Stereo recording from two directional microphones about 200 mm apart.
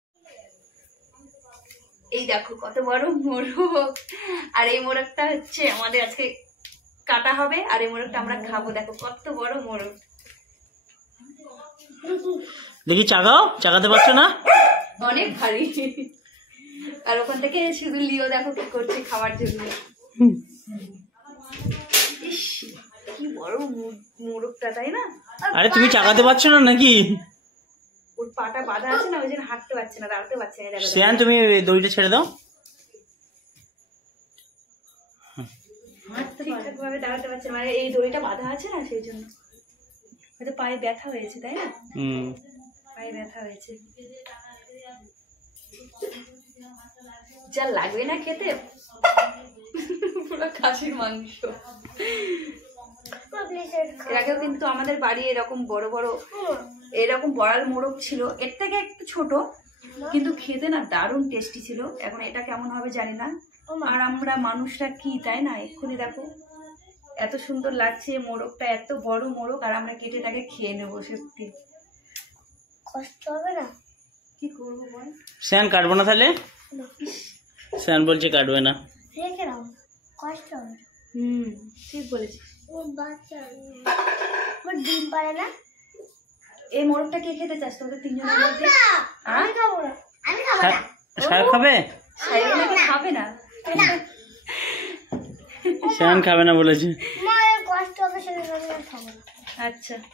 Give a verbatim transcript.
এই দেখো কত বড় মোরগ, আর এই মোরগটা হচ্ছে আমাদের আজকে কাটা হবে, আর এই মোরগটা আমরা খাবো। দেখো কত বড় মোরগ। দেখি চাগাও, চাগাতে পারছো না? অনেক ভারী। আর ওখান থেকে শুধু লিও দেখো কি করছে খাওয়ার জন্য। ইস কি বড় মোরগটা, তাই না? আরে তুমি চাগাতে পারছো না নাকি? ওর পাটা বাঁধা আছে না, ওই জন্য হাঁটতে পারছে না, দাঁড়াতে পারছে না। শ্রেয়ান তুমি দড়িটা ছেড়ে দাও। ঠিকঠাক ভাবে দাঁড়াতে পারছে না, মানে এই দড়িটা বাঁধা আছে না, সেই জন্য হয়তো পায়ে ব্যথা হয়েছে, তাই না? হুম, পায়ে ব্যথা হয়েছে। যা লাগবে না খেতে, পুরো খাসির মাংস। এর আগেও কিন্তু আমাদের বাড়ি এরকম বড় বড় এরকম বড়াল মোরগ ছিল, এর থেকে একটু ছোট, কিন্তু খেতে না দারুণ টেস্টি ছিল। এখন এটা কেমন হবে জানি না। আর আমরা মানুষরা কি, তাই না? এক্ষুনি দেখো এত সুন্দর লাগছে মোরগটা, এত বড় মোরগ, আর আমরা কেটে তাকে খেয়ে নেবো। সত্যি কষ্ট হবে না? কি করবো বল? শ্যান কাটবো না তাহলে? শ্যান বলছে কাটবে না। রেখে দাও, কষ্ট হবে। হুম, ঠিক বলেছিস। ও বাচ্চা ডিম পারে না। এই মোরগটা কে খেতে চাস তোদের তিনজনের মধ্যে? আমি খাবো না। আমি খাবো না। সায়ক খাবে? সায়ক নাকি খাবে না। শ্যান খাবে না বলেছে। না কষ্ট হবে, সেটা খাবো না। আচ্ছা।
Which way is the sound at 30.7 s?
25° right (ahead or behind).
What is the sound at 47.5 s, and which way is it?
A woman's voice, 20° right (ahead or behind).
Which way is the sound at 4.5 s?
15° right (ahead or behind).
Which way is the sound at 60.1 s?
25° right (ahead or behind).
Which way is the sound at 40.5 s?
30° right (ahead or behind).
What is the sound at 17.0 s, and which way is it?
Speech, 25° right (ahead or behind).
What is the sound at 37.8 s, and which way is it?
Speech, 30° right (ahead or behind).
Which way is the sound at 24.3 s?
15° right (ahead or behind).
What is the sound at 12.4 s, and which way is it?
Speech, 25° right (ahead or behind).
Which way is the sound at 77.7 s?
25° right (ahead or behind).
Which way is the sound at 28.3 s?
10° right (ahead or behind).